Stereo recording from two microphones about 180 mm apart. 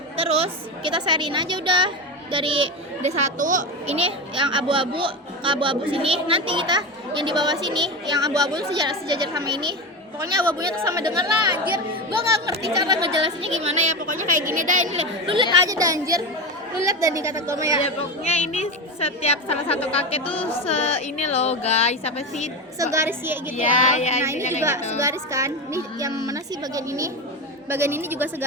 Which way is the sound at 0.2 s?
35° right (ahead or behind).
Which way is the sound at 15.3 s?
30° right (ahead or behind).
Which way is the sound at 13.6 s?
40° right (ahead or behind).